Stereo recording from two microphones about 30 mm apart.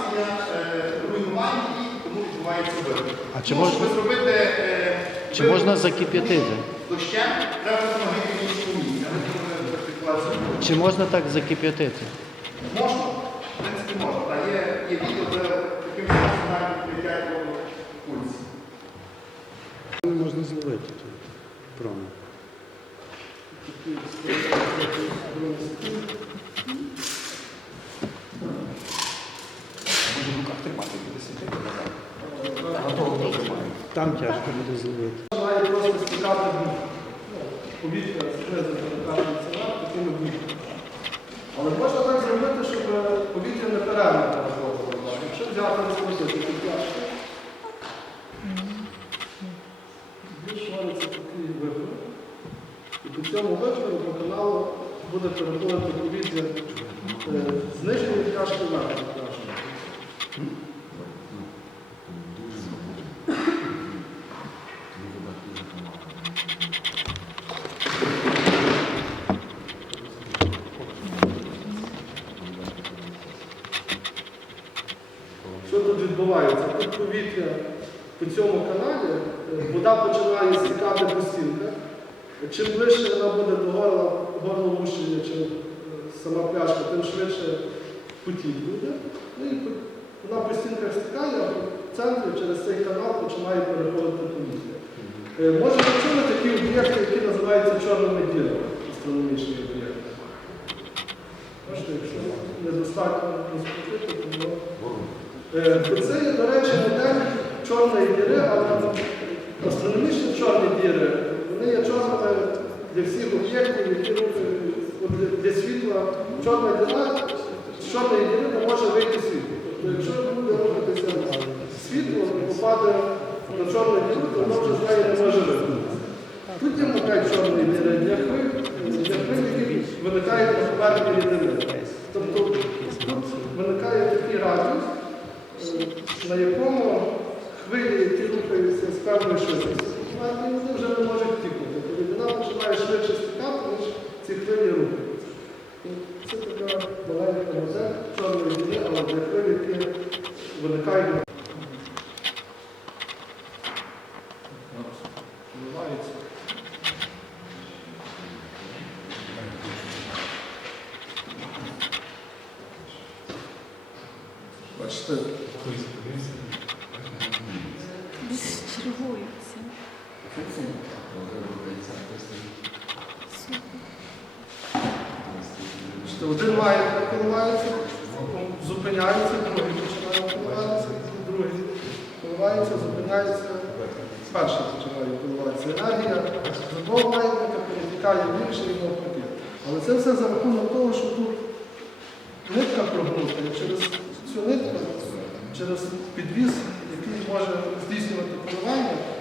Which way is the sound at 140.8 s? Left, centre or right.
Centre.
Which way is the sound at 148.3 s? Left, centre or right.
Left.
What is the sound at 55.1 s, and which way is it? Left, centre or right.
Speech, left.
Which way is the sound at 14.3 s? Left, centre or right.
Centre.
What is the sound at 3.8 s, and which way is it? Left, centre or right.
A man's voice, centre.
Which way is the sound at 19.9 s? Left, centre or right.
Left.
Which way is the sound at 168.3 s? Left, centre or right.
Centre.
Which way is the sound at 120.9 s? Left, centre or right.
Centre.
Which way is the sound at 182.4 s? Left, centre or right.
Centre.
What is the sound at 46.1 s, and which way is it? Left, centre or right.
A man's voice, left.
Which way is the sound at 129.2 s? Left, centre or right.
Centre.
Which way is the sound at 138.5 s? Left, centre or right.
Left.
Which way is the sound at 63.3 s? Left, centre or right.
Centre.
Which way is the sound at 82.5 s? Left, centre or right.
Centre.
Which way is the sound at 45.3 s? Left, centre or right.
Centre.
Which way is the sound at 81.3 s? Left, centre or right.
Centre.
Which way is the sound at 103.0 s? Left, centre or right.
Centre.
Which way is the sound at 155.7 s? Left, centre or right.
Centre.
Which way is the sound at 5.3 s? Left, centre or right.
Left.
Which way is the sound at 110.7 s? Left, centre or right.
Centre.